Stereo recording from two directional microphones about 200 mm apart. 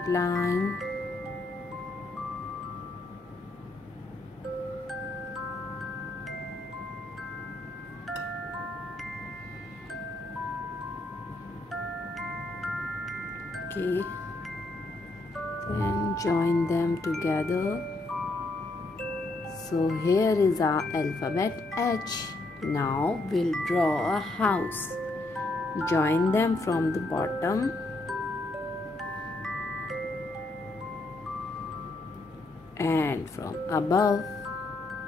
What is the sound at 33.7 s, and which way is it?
Speech, 15° left (ahead or behind).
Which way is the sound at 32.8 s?
10° left (ahead or behind).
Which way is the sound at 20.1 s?
15° left (ahead or behind).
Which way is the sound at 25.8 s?
15° left (ahead or behind).